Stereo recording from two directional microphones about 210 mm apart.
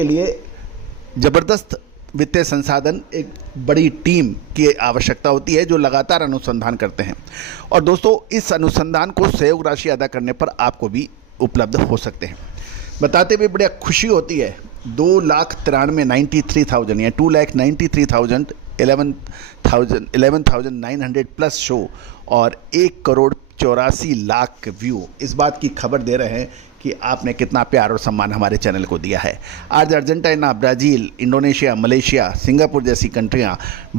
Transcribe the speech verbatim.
के लिए ज़बरदस्त वित्तीय संसाधन, एक बड़ी टीम की आवश्यकता होती है जो लगातार अनुसंधान करते हैं। और दोस्तों, इस अनुसंधान को सहयोग राशि अदा करने पर आपको भी उपलब्ध हो सकते हैं। बताते हुए बड़ी खुशी होती है, दो लाख तिरानवे नाइन्टी थ्री थाउजेंड या to lakh ninety three thousand eleven thousand eleven thousand nine hundred plus show और एक करोड़ चौरासी लाख व्यू इस बात की खबर दे रहे हैं कि आपने कितना प्यार और सम्मान हमारे चैनल को दिया है। आज Argentina, Brazil, Indonesia, Malaysia, Singapore जैसी कंट्रियां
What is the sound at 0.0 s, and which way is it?
Speech, 10° right (ahead or behind).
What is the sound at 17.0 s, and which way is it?
A man's voice, 50° right (ahead or behind).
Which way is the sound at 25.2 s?
30° right (ahead or behind).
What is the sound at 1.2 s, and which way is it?
A man's voice, 50° right (ahead or behind).